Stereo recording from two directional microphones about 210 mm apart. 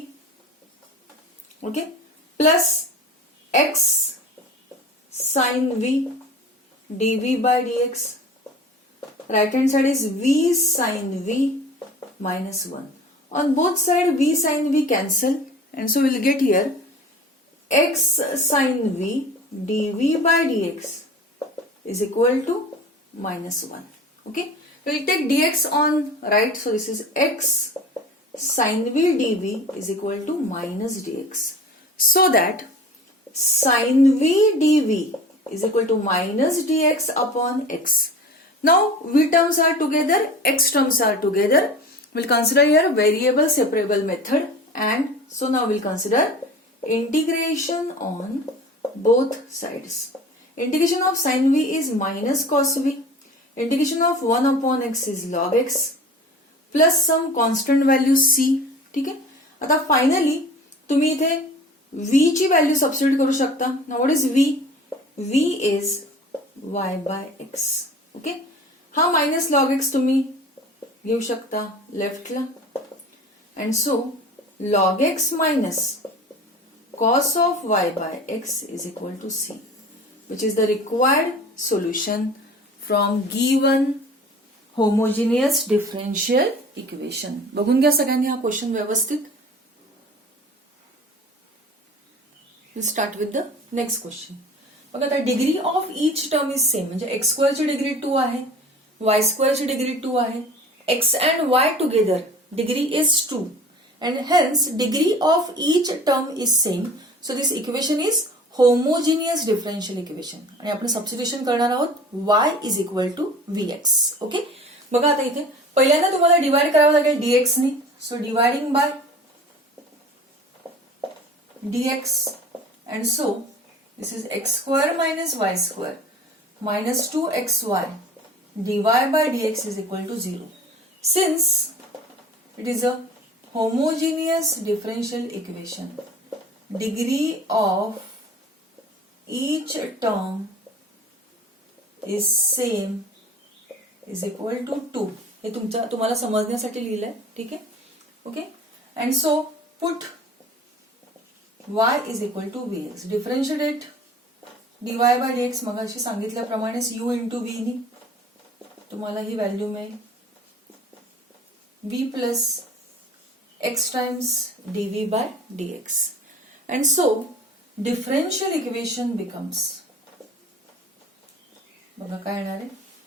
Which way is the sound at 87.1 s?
50° right (ahead or behind).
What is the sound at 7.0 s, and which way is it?
A woman's voice, 35° left (ahead or behind).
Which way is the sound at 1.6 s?
35° left (ahead or behind).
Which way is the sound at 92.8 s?
35° right (ahead or behind).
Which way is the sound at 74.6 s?
35° left (ahead or behind).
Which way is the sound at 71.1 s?
35° left (ahead or behind).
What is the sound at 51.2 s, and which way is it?
Speech, 35° left (ahead or behind).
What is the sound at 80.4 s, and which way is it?
Speech, 35° left (ahead or behind).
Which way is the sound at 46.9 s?
35° left (ahead or behind).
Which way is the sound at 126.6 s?
15° right (ahead or behind).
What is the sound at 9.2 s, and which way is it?
A woman's voice, 35° left (ahead or behind).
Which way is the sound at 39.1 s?
40° left (ahead or behind).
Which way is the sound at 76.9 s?
35° left (ahead or behind).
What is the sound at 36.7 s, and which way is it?
A woman's voice, 35° left (ahead or behind).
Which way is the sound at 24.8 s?
45° left (ahead or behind).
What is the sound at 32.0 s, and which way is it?
A woman's voice, 45° left (ahead or behind).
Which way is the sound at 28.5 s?
35° left (ahead or behind).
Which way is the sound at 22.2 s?
35° left (ahead or behind).